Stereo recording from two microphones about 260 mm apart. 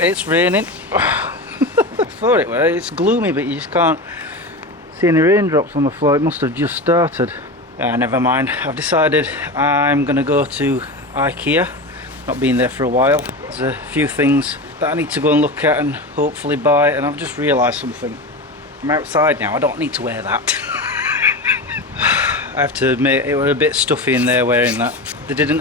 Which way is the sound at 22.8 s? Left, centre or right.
Centre.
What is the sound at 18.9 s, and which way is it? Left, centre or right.
Speech, centre.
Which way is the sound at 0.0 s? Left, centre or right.
Centre.